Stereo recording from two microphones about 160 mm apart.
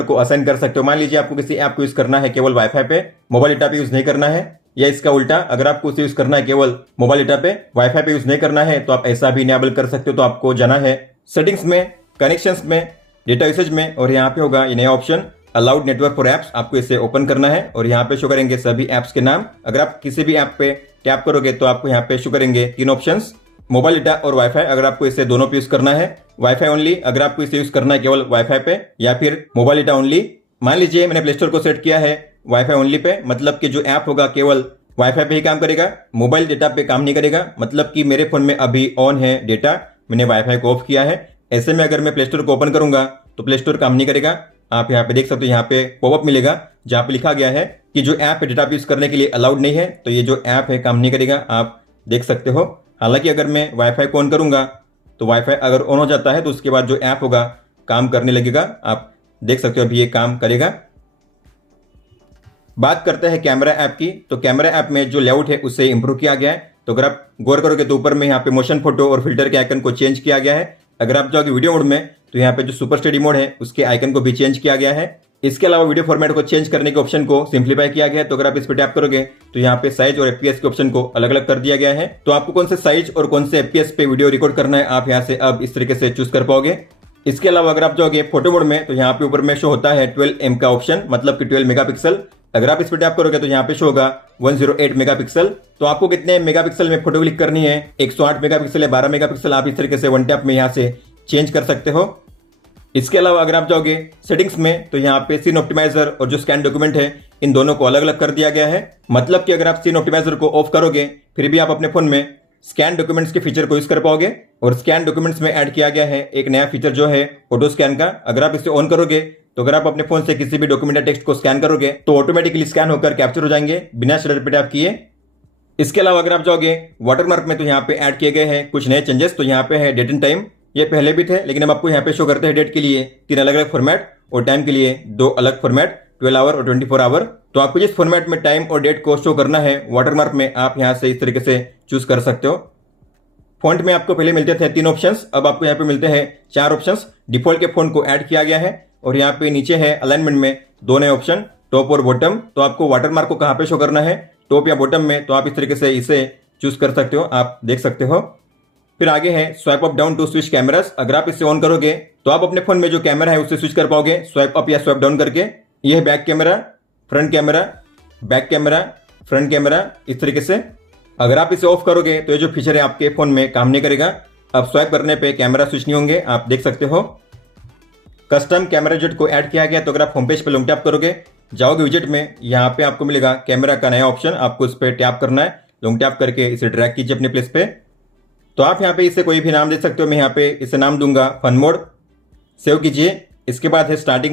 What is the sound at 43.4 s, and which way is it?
Speech, 35° left (ahead or behind).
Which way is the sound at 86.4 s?
35° left (ahead or behind).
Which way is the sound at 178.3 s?
30° left (ahead or behind).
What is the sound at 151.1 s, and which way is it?
Speech, 35° left (ahead or behind).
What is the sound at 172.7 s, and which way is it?
Speech, 30° left (ahead or behind).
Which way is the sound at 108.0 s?
35° left (ahead or behind).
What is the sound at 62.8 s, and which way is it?
Speech, 30° left (ahead or behind).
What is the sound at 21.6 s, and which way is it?
A man's voice, 35° left (ahead or behind).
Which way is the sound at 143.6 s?
35° left (ahead or behind).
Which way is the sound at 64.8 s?
30° left (ahead or behind).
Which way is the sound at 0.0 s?
30° left (ahead or behind).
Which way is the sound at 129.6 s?
35° left (ahead or behind).